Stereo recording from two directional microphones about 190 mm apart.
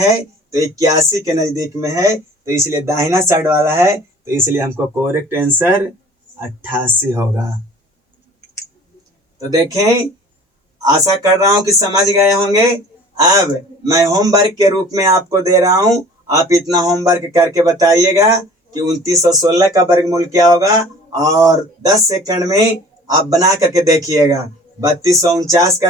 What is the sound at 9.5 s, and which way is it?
Speech, 20° right (ahead or behind).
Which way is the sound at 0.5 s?
20° right (ahead or behind).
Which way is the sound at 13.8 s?
20° right (ahead or behind).